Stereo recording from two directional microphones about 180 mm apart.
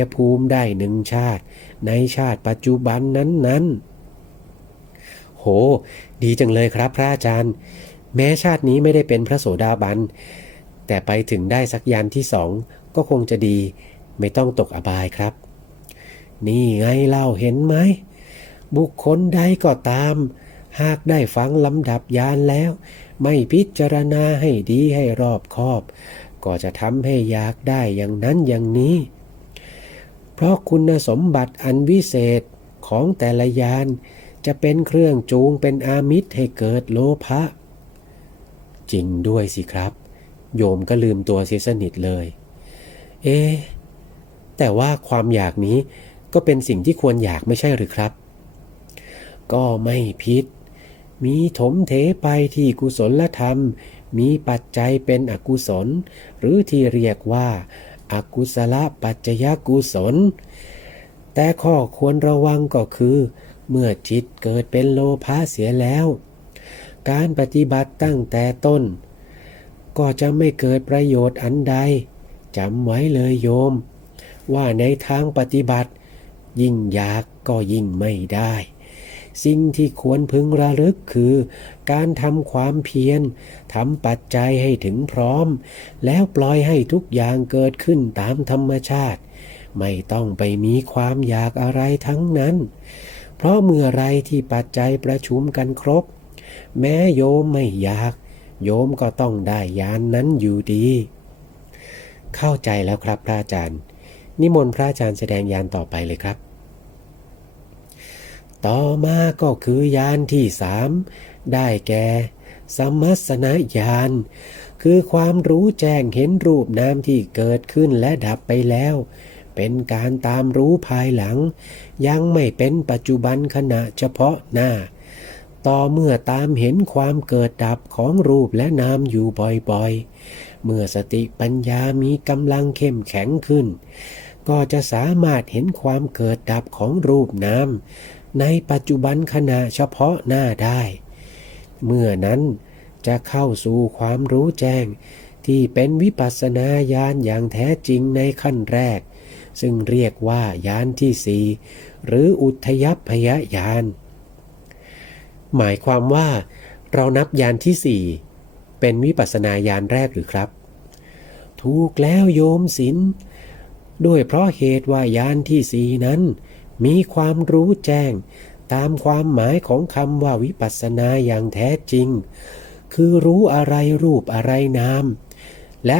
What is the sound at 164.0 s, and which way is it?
Speech, 40° left (ahead or behind).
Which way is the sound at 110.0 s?
40° left (ahead or behind).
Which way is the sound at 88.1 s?
40° left (ahead or behind).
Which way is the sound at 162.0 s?
40° left (ahead or behind).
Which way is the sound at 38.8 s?
35° left (ahead or behind).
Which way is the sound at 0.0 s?
40° left (ahead or behind).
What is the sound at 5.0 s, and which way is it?
Speech, 40° left (ahead or behind).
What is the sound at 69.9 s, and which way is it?
Speech, 40° left (ahead or behind).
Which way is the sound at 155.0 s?
40° left (ahead or behind).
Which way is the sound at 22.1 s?
40° left (ahead or behind).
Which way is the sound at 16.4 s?
40° left (ahead or behind).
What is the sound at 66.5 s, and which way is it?
Speech, 40° left (ahead or behind).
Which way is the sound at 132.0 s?
40° left (ahead or behind).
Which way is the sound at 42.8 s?
40° left (ahead or behind).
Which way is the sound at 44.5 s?
40° left (ahead or behind).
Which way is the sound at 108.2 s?
40° left (ahead or behind).